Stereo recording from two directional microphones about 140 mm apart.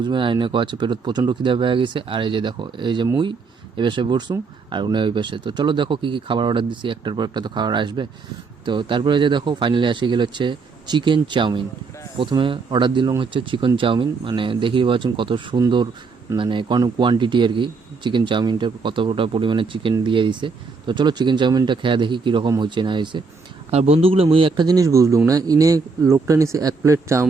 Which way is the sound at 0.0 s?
35° right (ahead or behind).